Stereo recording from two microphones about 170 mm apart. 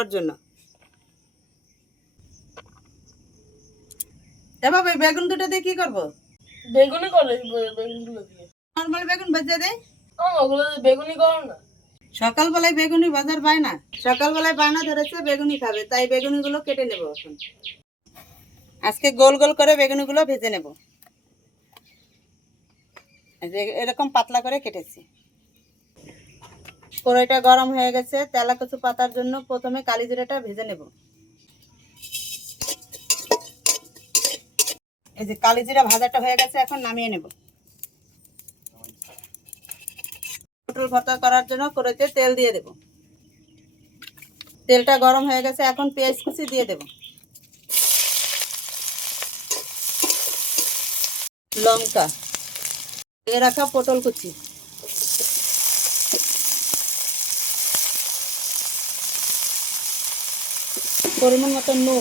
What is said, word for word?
জন্য এবার ভাই বেগুন দুটো দিয়ে কি করব? বেগুনি করে বেগুনগুলো দিয়ে নরমাল বেগুন ভাজা দেই। ও ওগুলো বেগুনি করো না। সকালবেলায় বেগুনি বাজার পায় না, সকালবেলায় বায়না ধরেছে বেগুনি খাবে, তাই বেগুনিগুলো কেটে নেব। এখন আজকে গোল গোল করে বেগুনিগুলো ভেজে নেব। এরকম পাতলা করে কেটেছি। কড়াইটা গরম হয়ে গেছে। তেলা কচু পাতার জন্য প্রথমে কালি জিরাটা ভেজে নেব। এই যে কালি জিরা ভাজাটা হয়ে গেছে, এখন নামিয়ে নেব। পটল ভর্তা করার জন্য কড়াইতে তেল দিয়ে দেব। তেলটা গরম হয়ে গেছে, এখন পেঁয়াজ কুচি দিয়ে দেব। লঙ্কা, দিয়ে রাখা পটল কুচি, পরিমাণ মতো নুন,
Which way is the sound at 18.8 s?
15° left (ahead or behind).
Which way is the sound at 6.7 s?
10° right (ahead or behind).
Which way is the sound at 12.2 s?
5° left (ahead or behind).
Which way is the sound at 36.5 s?
25° left (ahead or behind).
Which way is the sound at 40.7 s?
30° right (ahead or behind).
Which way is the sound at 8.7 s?
5° left (ahead or behind).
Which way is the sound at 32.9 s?
Centre (ahead or behind).